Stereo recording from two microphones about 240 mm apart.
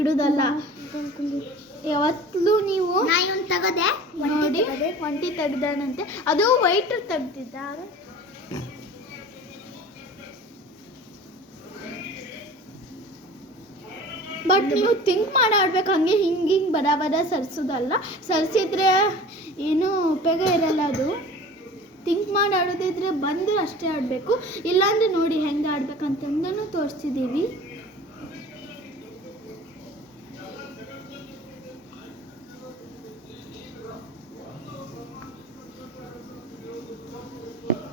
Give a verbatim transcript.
ಬಿಡುದಲ್ಲ. ಯಾವತ್ತೂ ನೀವು ತಗದೆ ನೋಡಿ ಒಂಟಿ ತೆಗ್ದಾನಂತೆ, ಅದು ವೈಟ್ ತೆಗ್ದಿದ್ದ. ಬಟ್ ನೀವು ಥಿಂಕ್ ಮಾಡಿ ಆಡ್ಬೇಕು, ಹಂಗೆ ಹಿಂಗೆ ಹಿಂಗೆ ಬರ ಬರ ಸರ್ಸೋದಲ್ಲ. ಸರ್ಸಿದ್ರೆ ಏನೂ ಉಪಯೋಗ ಇರಲ್ಲ. ಅದು ಥಿಂಕ್ ಮಾಡಿ ಆಡೋದಿದ್ರೆ ಬಂದು ಅಷ್ಟೇ ಆಡಬೇಕು, ಇಲ್ಲಾಂದರೆ ನೋಡಿ ಹೆಂಗೆ ಆಡ್ಬೇಕಂತಂದೂ ತೋರಿಸ್ತಿದ್ದೀವಿ.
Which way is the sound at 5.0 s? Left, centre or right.
Centre.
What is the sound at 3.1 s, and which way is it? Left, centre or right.
A child's voice, left.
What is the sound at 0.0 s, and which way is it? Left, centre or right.
A woman's voice, centre.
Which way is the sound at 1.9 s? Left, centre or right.
Centre.